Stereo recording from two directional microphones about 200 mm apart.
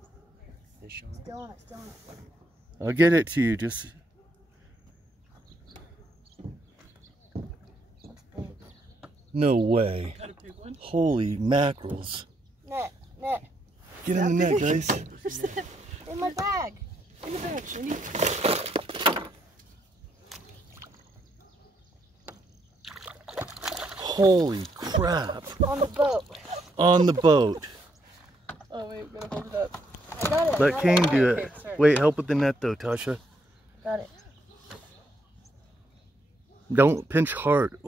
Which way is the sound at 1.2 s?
15° right (ahead or behind).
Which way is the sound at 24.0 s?
20° right (ahead or behind).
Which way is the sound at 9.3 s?
30° right (ahead or behind).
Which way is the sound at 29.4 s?
10° right (ahead or behind).